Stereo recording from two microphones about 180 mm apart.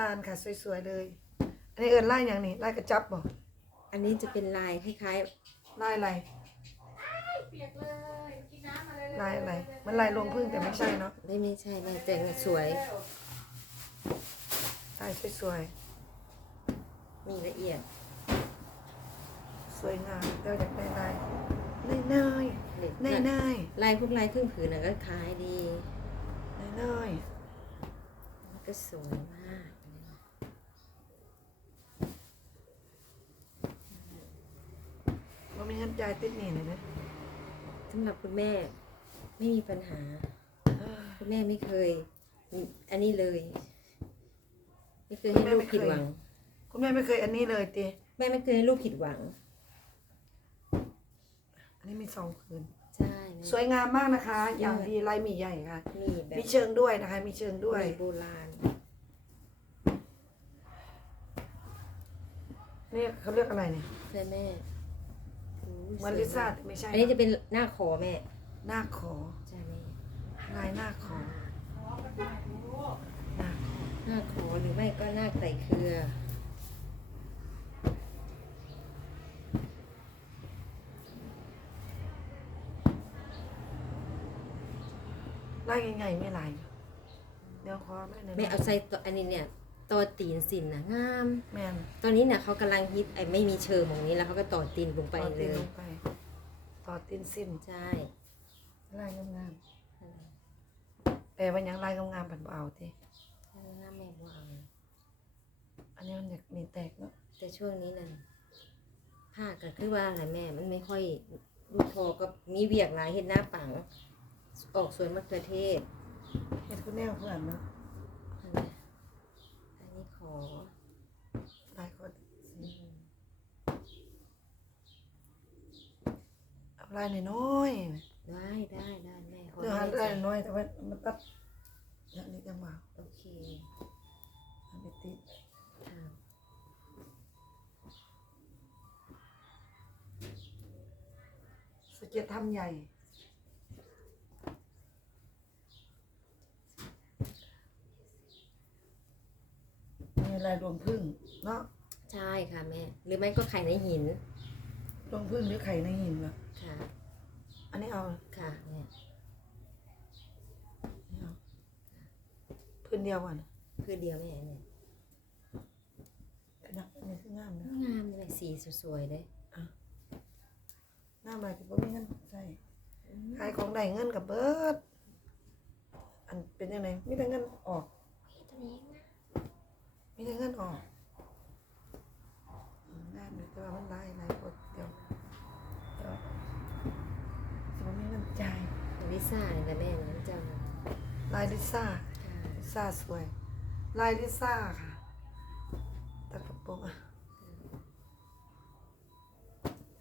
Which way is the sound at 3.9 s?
70° left (ahead or behind).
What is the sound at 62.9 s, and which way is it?
Speech, 10° left (ahead or behind).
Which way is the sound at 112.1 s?
55° left (ahead or behind).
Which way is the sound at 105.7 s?
5° right (ahead or behind).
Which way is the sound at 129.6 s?
Centre (ahead or behind).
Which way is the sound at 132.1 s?
5° left (ahead or behind).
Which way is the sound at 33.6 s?
30° left (ahead or behind).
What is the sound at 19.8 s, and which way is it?
A woman's voice, centre (ahead or behind).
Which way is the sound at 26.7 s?
Centre (ahead or behind).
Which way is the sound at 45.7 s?
75° left (ahead or behind).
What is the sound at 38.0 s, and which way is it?
A woman's voice, 65° left (ahead or behind).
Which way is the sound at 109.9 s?
75° left (ahead or behind).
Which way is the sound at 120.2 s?
65° left (ahead or behind).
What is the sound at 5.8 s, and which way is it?
A woman's voice, centre (ahead or behind).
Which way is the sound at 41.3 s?
70° left (ahead or behind).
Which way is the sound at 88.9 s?
70° left (ahead or behind).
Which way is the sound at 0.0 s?
10° left (ahead or behind).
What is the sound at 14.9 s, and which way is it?
A woman's voice, centre (ahead or behind).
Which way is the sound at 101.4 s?
Centre (ahead or behind).